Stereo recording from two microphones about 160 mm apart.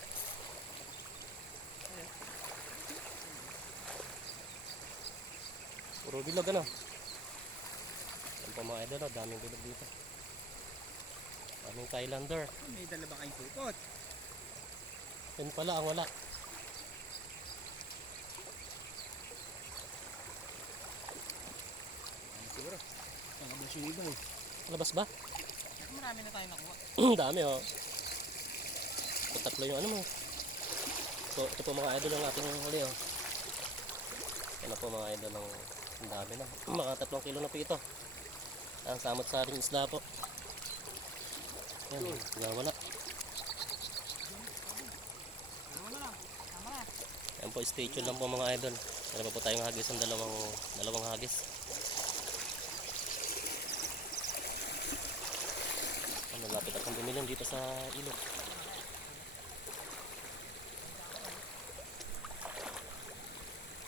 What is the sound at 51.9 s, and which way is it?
Stream, 30° left (ahead or behind).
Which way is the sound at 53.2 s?
70° left (ahead or behind).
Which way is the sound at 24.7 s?
30° right (ahead or behind).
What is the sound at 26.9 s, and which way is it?
Speech, 35° right (ahead or behind).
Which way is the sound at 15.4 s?
30° right (ahead or behind).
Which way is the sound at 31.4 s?
40° right (ahead or behind).